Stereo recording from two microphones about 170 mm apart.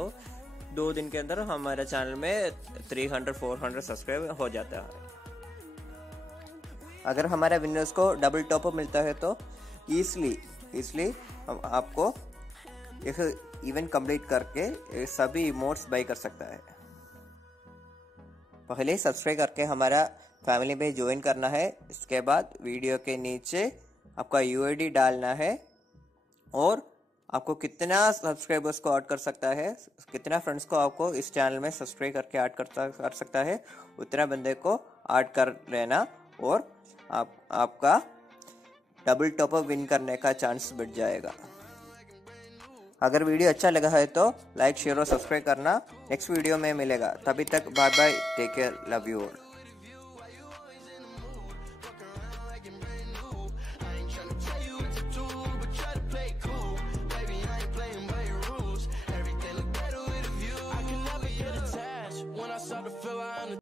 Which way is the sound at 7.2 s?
Centre (ahead or behind).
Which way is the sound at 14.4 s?
Centre (ahead or behind).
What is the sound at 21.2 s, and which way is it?
Speech, 15° right (ahead or behind).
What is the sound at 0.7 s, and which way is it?
Speech, 15° left (ahead or behind).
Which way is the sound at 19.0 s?
15° right (ahead or behind).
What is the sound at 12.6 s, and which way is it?
Music, centre (ahead or behind).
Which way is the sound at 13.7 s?
15° left (ahead or behind).